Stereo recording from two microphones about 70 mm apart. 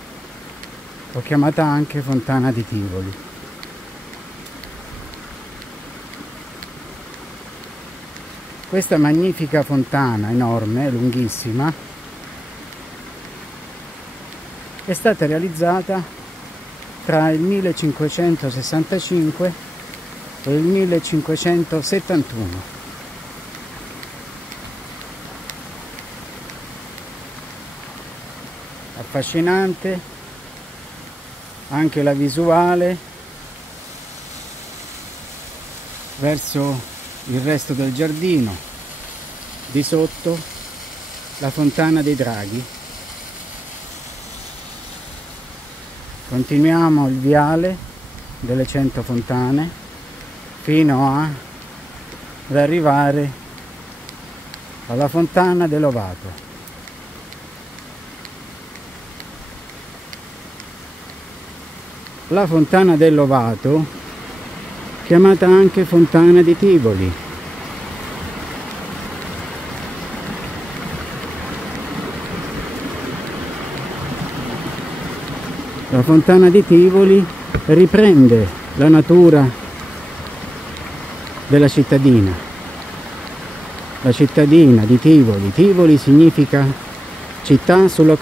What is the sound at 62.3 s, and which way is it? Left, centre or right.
Speech, centre.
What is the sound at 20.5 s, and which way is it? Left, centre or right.
Speech, left.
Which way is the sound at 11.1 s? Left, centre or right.
Left.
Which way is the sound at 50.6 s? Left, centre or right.
Left.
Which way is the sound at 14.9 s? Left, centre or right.
Left.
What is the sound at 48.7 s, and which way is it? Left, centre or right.
Speech, left.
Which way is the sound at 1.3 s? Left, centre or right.
Left.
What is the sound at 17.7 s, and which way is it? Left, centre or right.
Speech, left.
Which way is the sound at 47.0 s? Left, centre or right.
Left.